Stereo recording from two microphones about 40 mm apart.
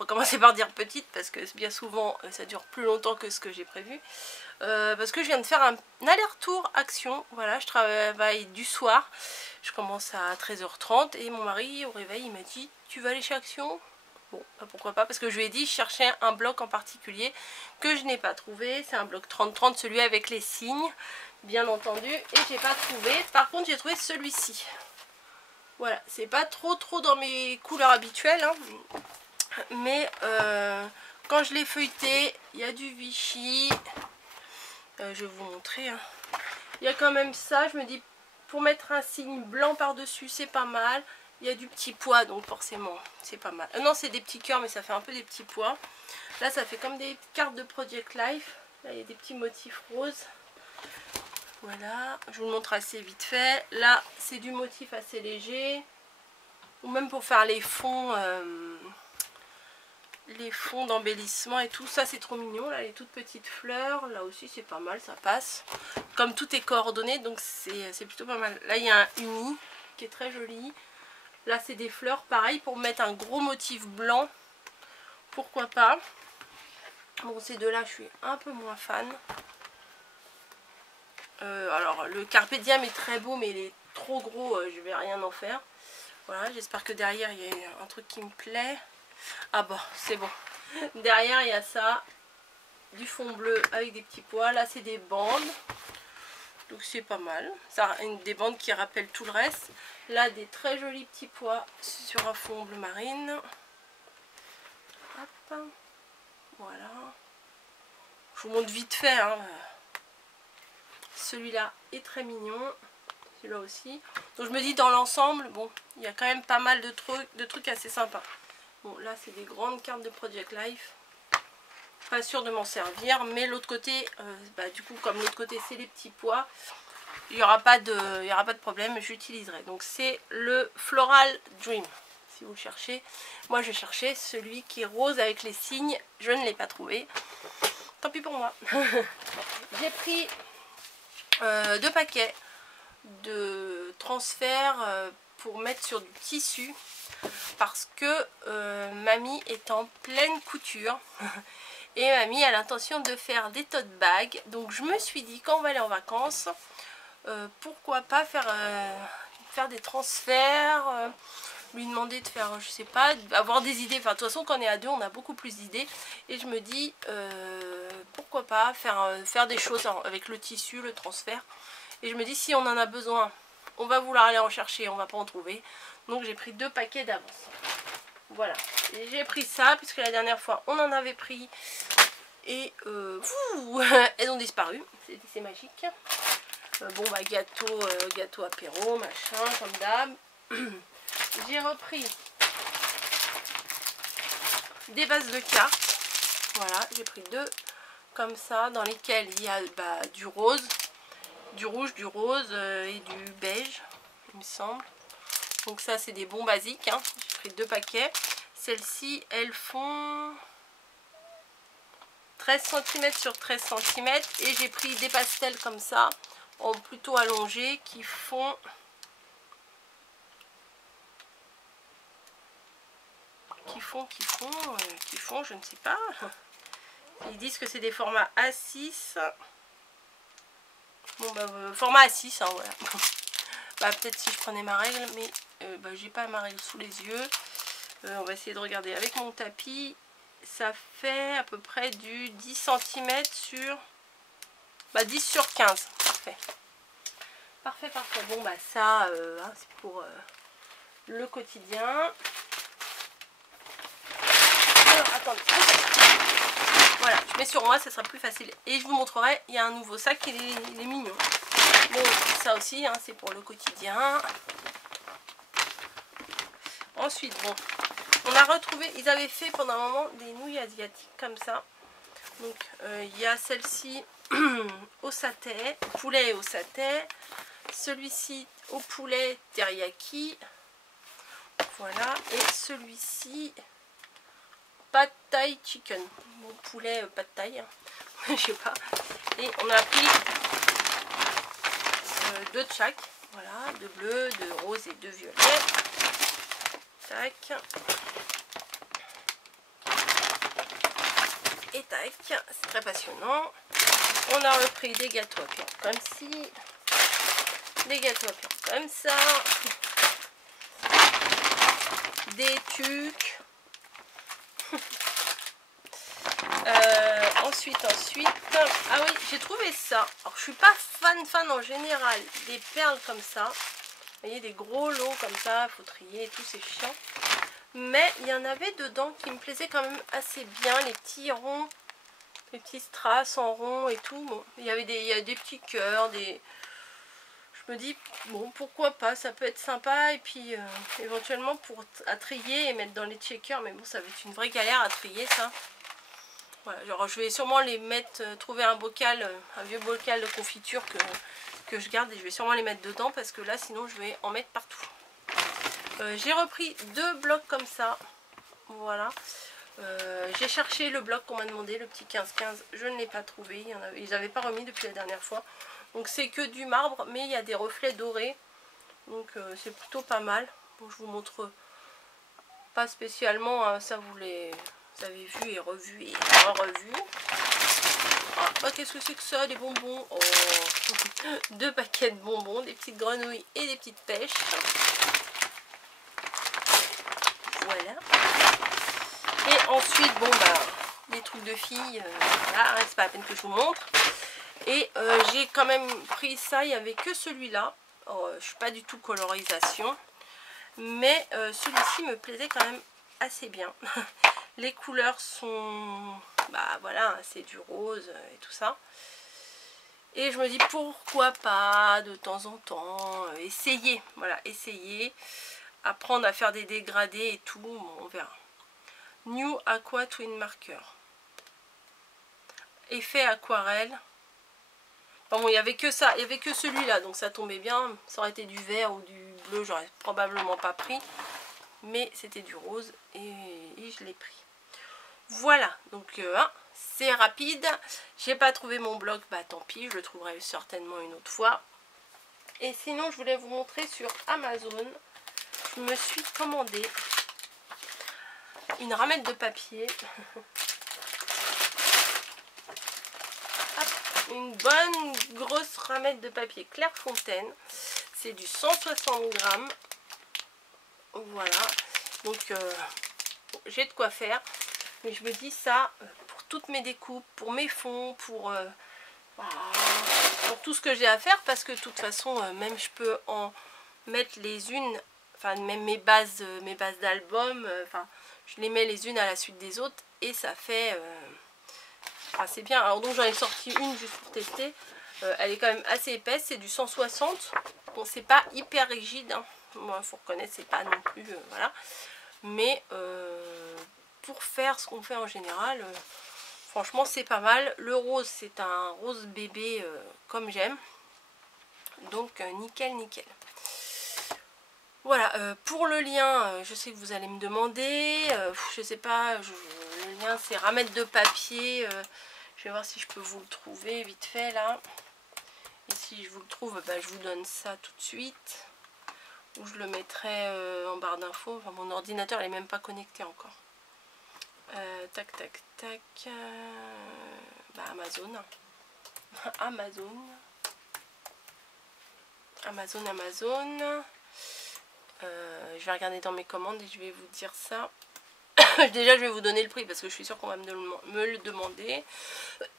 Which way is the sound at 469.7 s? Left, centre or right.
Left.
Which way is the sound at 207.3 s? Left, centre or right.
Right.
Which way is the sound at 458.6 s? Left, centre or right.
Centre.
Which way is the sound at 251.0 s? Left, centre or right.
Centre.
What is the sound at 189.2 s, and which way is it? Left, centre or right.
Typewriter, left.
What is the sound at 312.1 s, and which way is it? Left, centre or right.
Speech, centre.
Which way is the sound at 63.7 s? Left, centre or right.
Centre.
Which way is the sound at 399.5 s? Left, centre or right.
Centre.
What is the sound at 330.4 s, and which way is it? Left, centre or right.
Speech, centre.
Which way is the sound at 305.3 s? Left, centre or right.
Centre.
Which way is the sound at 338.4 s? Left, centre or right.
Centre.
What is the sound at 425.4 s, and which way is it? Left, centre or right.
Speech, centre.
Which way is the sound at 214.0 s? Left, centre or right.
Centre.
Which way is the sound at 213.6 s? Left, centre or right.
Centre.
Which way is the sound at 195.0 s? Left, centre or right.
Left.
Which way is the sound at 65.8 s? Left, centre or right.
Centre.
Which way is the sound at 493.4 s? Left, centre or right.
Centre.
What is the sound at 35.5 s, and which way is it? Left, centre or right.
Speech, centre.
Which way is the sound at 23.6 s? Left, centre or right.
Centre.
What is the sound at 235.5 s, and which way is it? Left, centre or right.
Speech, centre.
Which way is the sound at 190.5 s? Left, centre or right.
Left.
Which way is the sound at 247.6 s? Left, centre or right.
Left.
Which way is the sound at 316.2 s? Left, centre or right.
Centre.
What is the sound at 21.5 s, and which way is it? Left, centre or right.
Speech, left.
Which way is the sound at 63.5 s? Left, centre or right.
Left.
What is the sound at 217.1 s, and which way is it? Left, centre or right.
Speech, centre.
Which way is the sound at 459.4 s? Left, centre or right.
Right.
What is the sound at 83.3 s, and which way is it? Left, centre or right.
Speech, centre.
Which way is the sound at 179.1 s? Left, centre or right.
Left.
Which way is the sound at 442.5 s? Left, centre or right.
Left.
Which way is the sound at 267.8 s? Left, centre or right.
Centre.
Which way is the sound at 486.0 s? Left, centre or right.
Centre.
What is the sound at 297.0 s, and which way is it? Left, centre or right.
Speech, centre.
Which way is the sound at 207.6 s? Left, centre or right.
Centre.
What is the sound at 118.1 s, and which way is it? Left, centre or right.
Speech, centre.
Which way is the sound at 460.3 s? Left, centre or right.
Right.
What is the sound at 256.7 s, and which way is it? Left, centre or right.
Speech, centre.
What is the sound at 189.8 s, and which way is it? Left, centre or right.
Speech, centre.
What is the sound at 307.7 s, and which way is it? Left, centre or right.
Speech, centre.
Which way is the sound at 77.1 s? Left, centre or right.
Centre.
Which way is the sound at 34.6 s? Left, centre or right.
Centre.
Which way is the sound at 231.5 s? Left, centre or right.
Centre.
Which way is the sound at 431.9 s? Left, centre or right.
Centre.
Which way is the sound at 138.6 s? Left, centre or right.
Left.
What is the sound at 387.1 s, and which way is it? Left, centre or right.
Crumpling, centre.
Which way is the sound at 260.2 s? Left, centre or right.
Centre.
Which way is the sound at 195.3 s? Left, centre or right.
Centre.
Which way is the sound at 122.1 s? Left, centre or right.
Centre.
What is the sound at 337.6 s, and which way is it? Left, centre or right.
Speech, centre.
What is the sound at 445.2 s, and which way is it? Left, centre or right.
Speech, left.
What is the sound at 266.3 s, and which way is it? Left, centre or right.
Crumpling, centre.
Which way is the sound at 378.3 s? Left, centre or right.
Centre.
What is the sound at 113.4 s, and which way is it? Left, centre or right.
Speech, centre.